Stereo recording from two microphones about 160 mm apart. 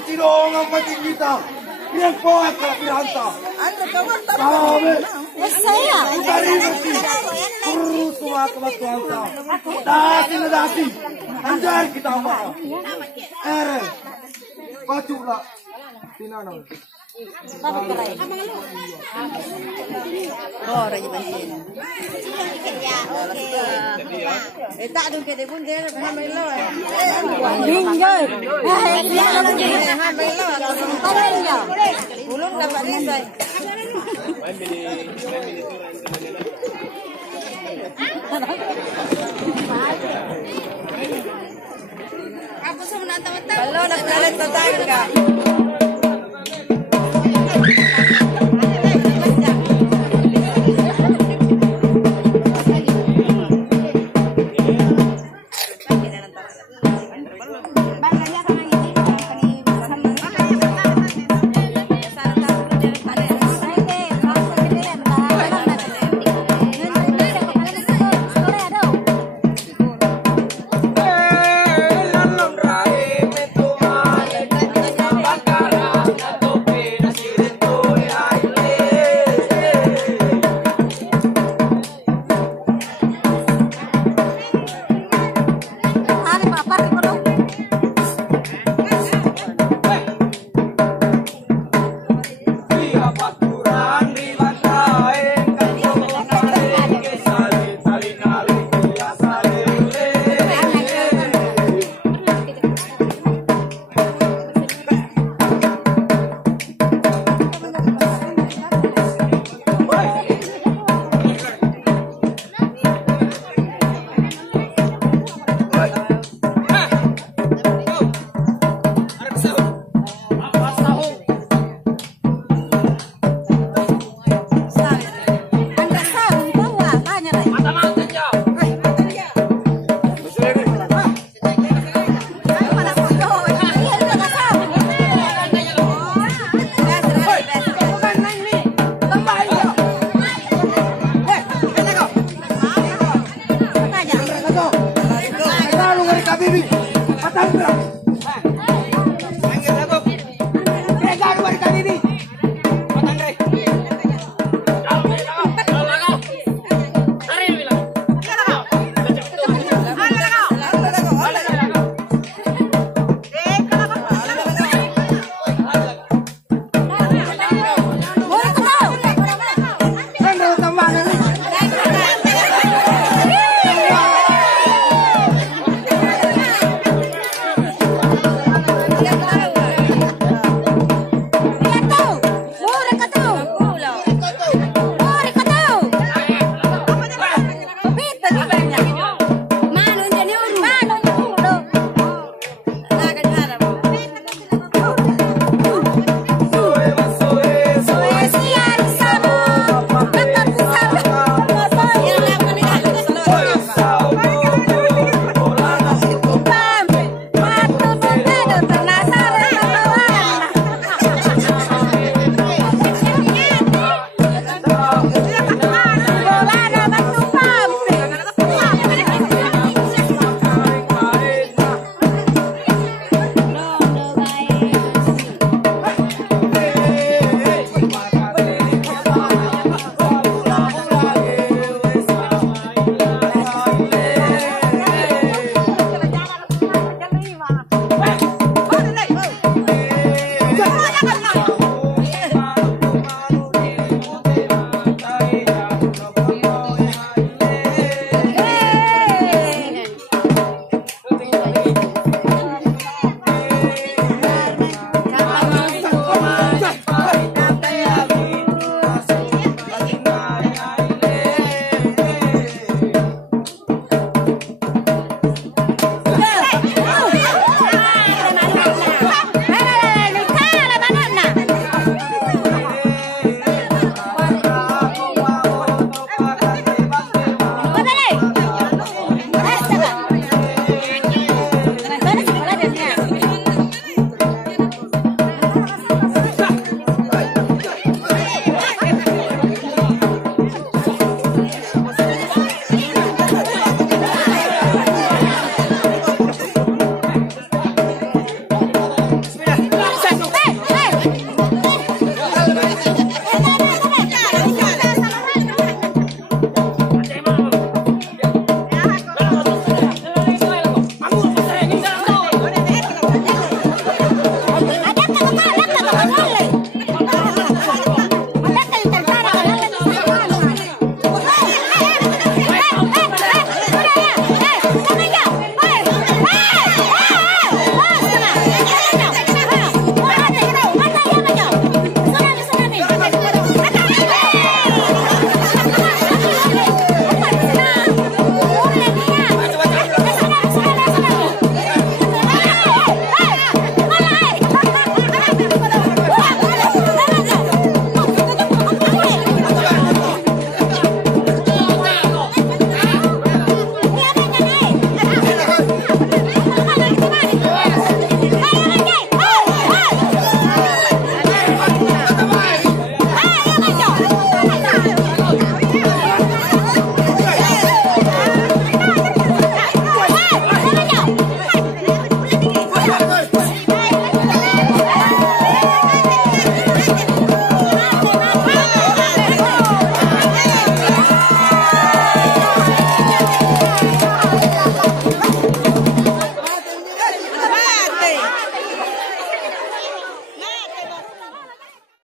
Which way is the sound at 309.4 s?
30° left (ahead or behind).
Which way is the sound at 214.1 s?
50° left (ahead or behind).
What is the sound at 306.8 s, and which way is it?
Music, 35° left (ahead or behind).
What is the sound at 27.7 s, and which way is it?
Speech, 15° right (ahead or behind).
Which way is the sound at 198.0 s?
Centre (ahead or behind).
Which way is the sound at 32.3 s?
15° right (ahead or behind).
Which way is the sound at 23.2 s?
35° right (ahead or behind).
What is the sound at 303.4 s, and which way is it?
Music, 20° right (ahead or behind).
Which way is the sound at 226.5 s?
35° left (ahead or behind).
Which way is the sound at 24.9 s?
20° right (ahead or behind).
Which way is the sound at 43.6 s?
15° right (ahead or behind).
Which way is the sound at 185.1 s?
Centre (ahead or behind).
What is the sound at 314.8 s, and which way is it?
Music, 15° right (ahead or behind).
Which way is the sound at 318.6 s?
15° right (ahead or behind).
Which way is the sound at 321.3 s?
15° right (ahead or behind).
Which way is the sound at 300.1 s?
5° right (ahead or behind).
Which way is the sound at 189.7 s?
40° right (ahead or behind).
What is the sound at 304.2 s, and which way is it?
Music, 25° left (ahead or behind).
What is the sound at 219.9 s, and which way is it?
Music, 40° left (ahead or behind).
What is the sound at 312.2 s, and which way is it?
Music, 35° left (ahead or behind).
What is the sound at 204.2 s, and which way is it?
Music, 15° left (ahead or behind).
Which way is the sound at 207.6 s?
Centre (ahead or behind).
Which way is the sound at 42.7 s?
55° left (ahead or behind).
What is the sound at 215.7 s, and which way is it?
Music, 10° left (ahead or behind).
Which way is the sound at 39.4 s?
30° right (ahead or behind).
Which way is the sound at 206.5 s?
Centre (ahead or behind).